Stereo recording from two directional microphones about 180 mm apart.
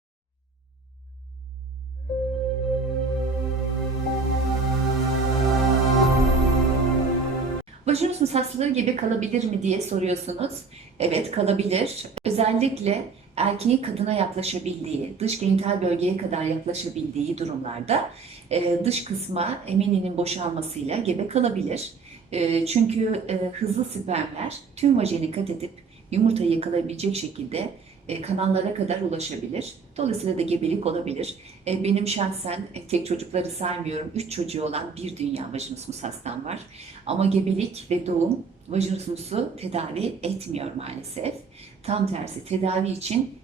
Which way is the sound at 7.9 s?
35° right (ahead or behind).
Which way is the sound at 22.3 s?
35° right (ahead or behind).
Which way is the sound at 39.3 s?
35° right (ahead or behind).